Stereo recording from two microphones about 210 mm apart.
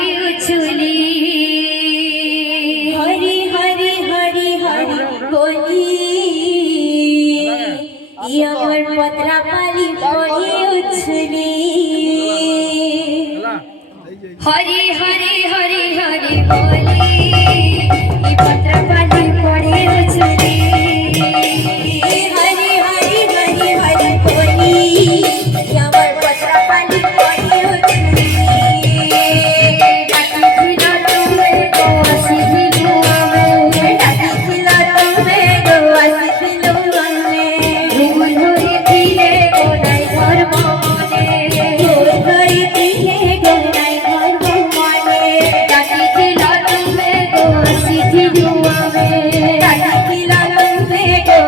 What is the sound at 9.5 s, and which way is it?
Female singing, 25° left (ahead or behind).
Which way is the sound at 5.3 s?
25° left (ahead or behind).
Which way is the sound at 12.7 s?
30° left (ahead or behind).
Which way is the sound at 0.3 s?
35° left (ahead or behind).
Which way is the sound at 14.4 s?
25° left (ahead or behind).